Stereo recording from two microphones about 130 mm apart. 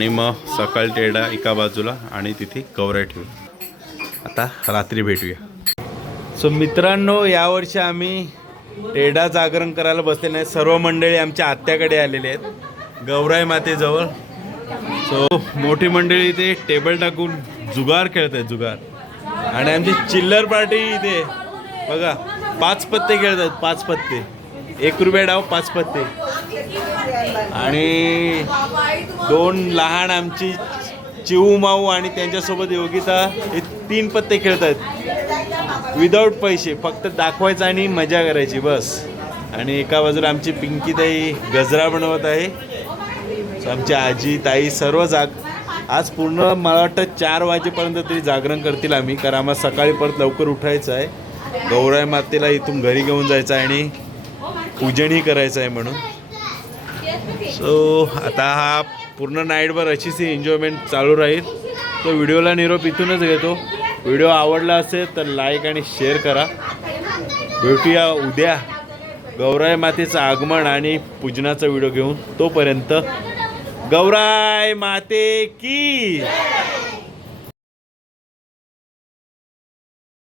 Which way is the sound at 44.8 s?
20° right (ahead or behind).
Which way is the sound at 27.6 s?
5° left (ahead or behind).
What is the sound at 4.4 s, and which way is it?
Speech, 5° left (ahead or behind).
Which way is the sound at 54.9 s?
25° right (ahead or behind).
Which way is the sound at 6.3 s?
10° right (ahead or behind).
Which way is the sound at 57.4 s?
5° right (ahead or behind).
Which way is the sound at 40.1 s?
Centre (ahead or behind).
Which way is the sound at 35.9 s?
5° right (ahead or behind).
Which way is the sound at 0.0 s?
Centre (ahead or behind).